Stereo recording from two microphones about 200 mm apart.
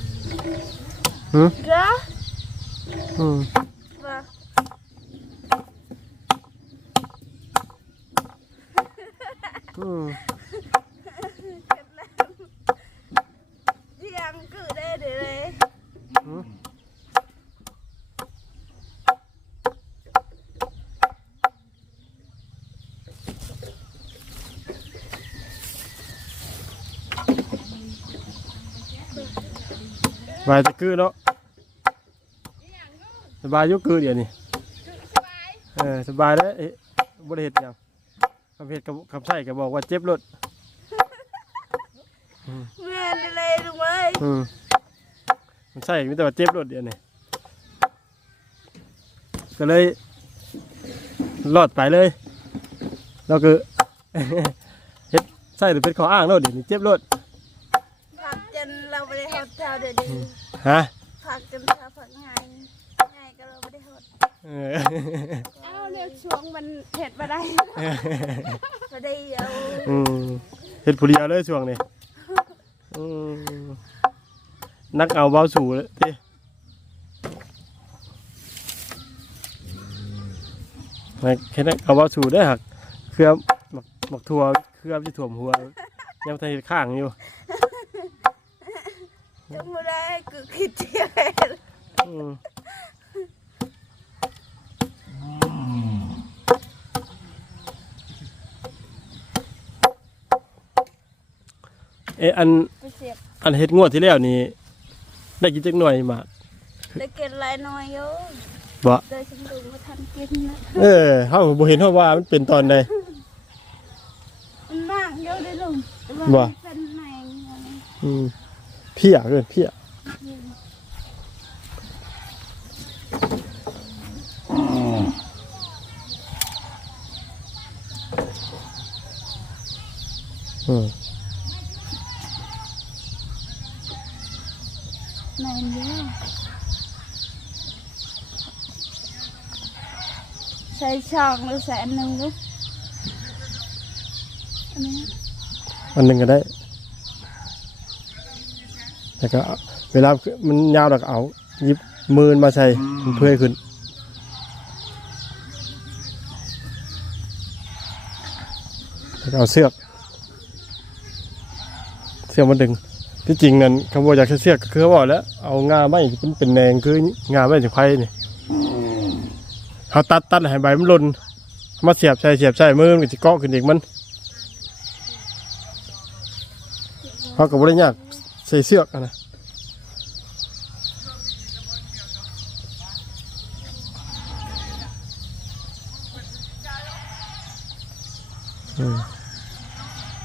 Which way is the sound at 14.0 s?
15° left (ahead or behind).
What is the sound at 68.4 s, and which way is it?
Chuckle, 30° left (ahead or behind).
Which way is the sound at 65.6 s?
25° right (ahead or behind).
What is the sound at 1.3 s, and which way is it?
Speech, 15° right (ahead or behind).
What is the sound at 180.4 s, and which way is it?
Bird, 40° left (ahead or behind).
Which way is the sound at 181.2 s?
55° left (ahead or behind).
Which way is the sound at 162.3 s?
10° left (ahead or behind).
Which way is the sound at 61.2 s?
15° left (ahead or behind).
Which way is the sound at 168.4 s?
60° left (ahead or behind).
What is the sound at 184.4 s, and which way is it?
Chicken, 5° left (ahead or behind).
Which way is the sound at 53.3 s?
15° right (ahead or behind).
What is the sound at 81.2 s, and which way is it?
Speech, 5° left (ahead or behind).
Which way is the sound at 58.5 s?
15° left (ahead or behind).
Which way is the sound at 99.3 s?
5° right (ahead or behind).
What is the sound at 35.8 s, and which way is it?
Speech, 10° right (ahead or behind).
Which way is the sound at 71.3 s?
5° left (ahead or behind).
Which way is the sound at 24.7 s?
50° right (ahead or behind).